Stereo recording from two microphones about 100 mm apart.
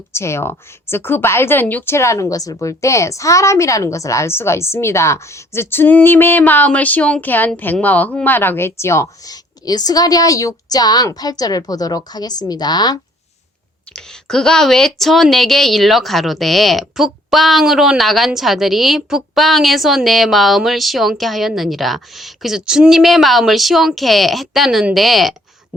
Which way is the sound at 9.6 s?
40° left (ahead or behind).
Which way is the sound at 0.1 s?
25° left (ahead or behind).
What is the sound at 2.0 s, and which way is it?
A woman's voice, 30° left (ahead or behind).